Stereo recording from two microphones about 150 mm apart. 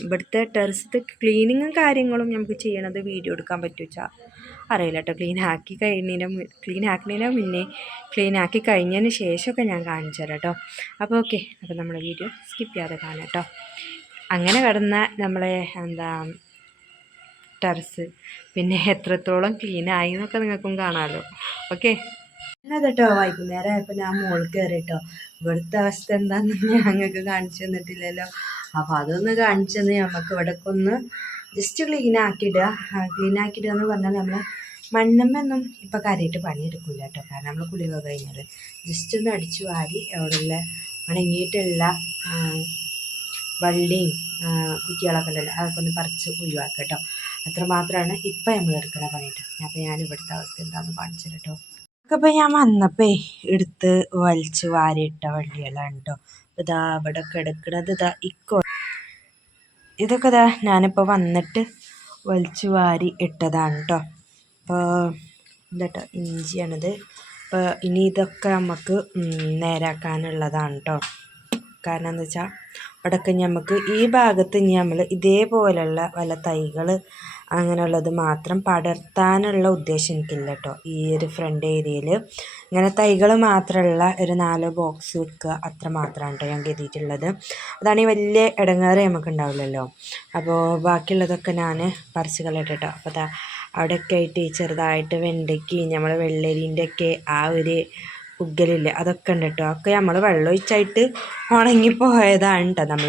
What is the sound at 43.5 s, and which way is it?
Speech, 5° left (ahead or behind).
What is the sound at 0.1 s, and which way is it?
A woman's voice, centre (ahead or behind).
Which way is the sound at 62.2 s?
40° right (ahead or behind).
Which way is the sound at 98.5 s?
15° right (ahead or behind).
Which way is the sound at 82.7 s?
Centre (ahead or behind).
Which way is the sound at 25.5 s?
Centre (ahead or behind).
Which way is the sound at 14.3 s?
5° right (ahead or behind).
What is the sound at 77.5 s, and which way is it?
A woman's voice, 10° right (ahead or behind).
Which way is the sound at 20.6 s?
5° right (ahead or behind).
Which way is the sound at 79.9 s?
35° right (ahead or behind).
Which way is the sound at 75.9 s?
20° right (ahead or behind).